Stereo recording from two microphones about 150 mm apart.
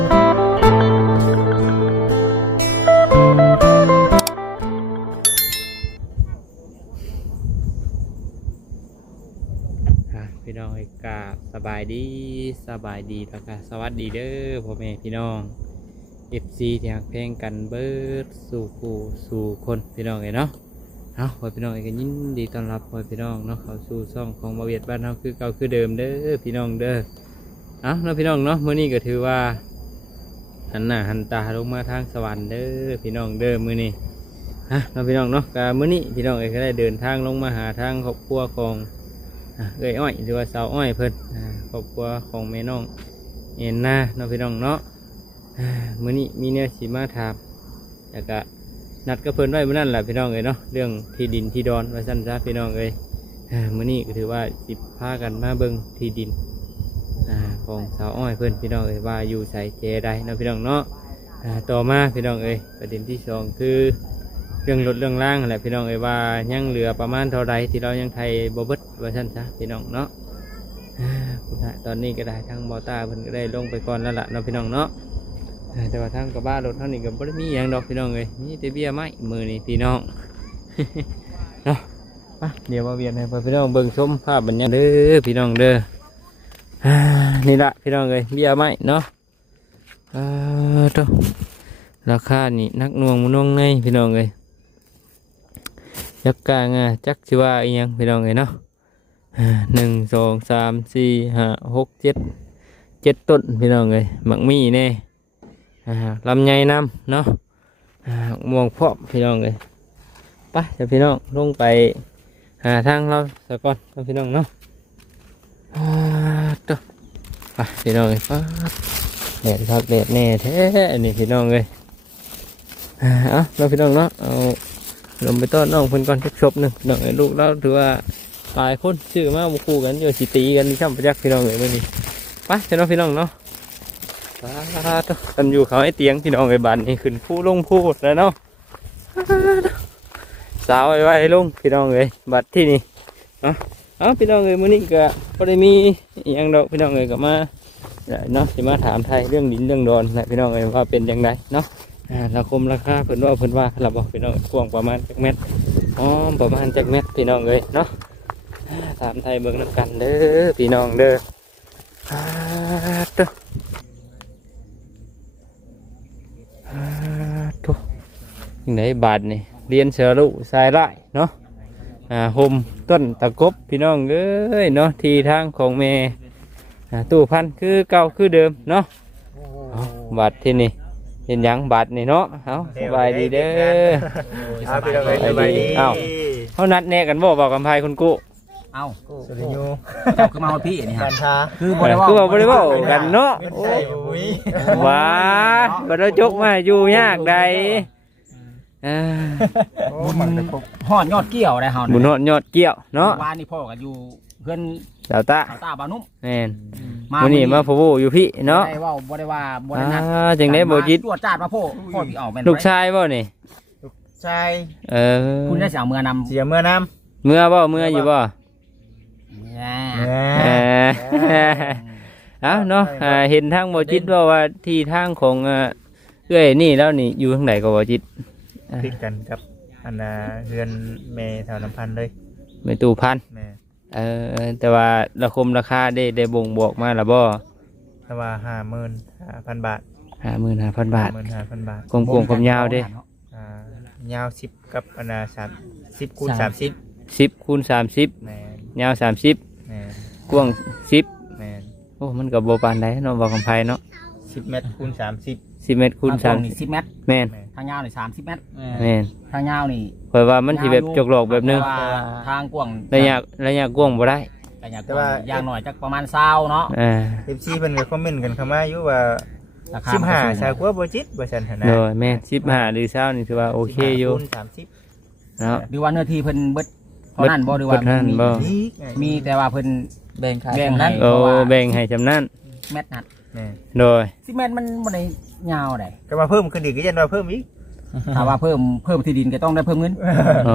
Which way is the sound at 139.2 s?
5° left (ahead or behind).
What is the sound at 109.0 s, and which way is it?
Speech, 45° left (ahead or behind).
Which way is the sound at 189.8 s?
15° right (ahead or behind).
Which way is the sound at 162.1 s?
20° left (ahead or behind).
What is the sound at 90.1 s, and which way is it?
Mantra, 15° right (ahead or behind).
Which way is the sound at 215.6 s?
10° right (ahead or behind).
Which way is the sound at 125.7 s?
20° left (ahead or behind).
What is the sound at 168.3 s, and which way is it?
Speech, 5° right (ahead or behind).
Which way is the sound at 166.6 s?
5° right (ahead or behind).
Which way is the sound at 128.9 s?
50° left (ahead or behind).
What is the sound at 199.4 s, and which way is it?
Speech, 25° right (ahead or behind).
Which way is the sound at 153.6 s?
40° left (ahead or behind).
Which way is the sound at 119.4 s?
25° left (ahead or behind).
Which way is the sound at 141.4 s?
20° right (ahead or behind).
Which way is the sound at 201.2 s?
5° left (ahead or behind).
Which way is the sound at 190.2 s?
Centre (ahead or behind).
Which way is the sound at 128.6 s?
35° left (ahead or behind).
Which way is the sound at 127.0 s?
55° left (ahead or behind).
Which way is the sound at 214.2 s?
20° left (ahead or behind).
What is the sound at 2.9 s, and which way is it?
Music, 5° right (ahead or behind).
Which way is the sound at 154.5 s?
35° left (ahead or behind).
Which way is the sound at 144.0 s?
55° left (ahead or behind).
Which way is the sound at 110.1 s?
25° left (ahead or behind).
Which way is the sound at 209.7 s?
10° left (ahead or behind).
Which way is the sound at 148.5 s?
40° left (ahead or behind).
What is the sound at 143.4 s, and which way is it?
Speech, 75° left (ahead or behind).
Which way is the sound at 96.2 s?
25° left (ahead or behind).